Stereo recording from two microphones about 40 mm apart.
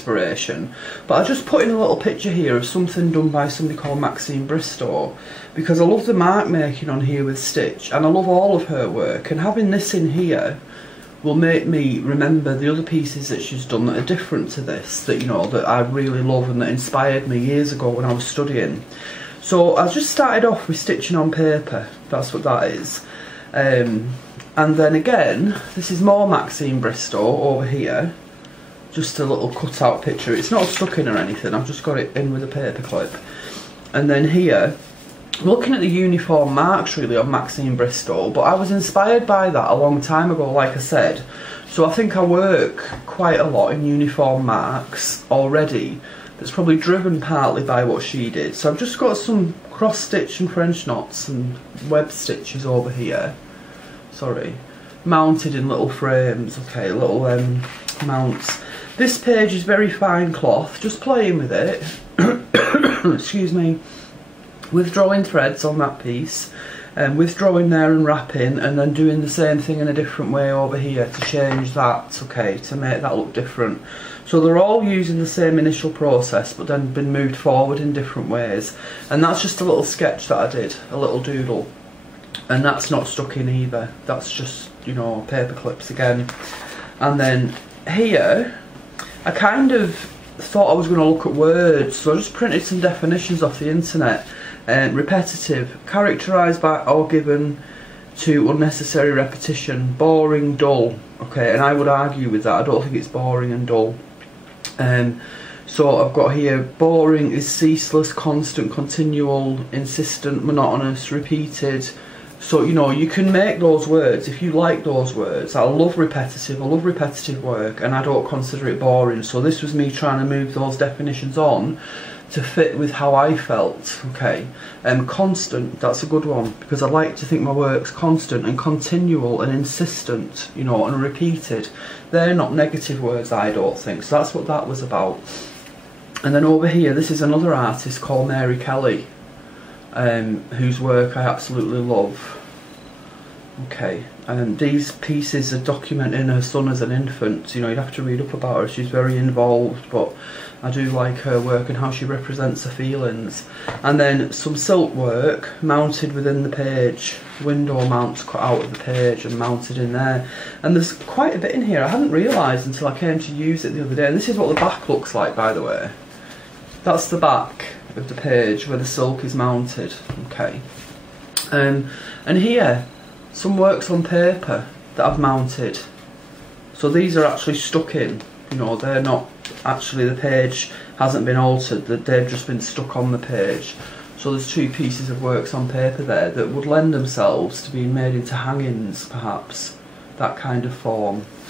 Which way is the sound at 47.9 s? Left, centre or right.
Left.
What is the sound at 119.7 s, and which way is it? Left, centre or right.
Speech, left.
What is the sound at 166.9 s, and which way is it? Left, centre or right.
Speech, left.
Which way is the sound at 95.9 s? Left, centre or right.
Left.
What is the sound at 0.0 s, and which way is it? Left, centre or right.
Speech, left.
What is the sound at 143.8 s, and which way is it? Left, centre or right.
Speech, left.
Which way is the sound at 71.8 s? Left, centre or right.
Left.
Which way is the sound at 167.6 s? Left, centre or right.
Left.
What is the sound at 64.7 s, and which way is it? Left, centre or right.
Speech, left.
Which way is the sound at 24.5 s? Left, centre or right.
Left.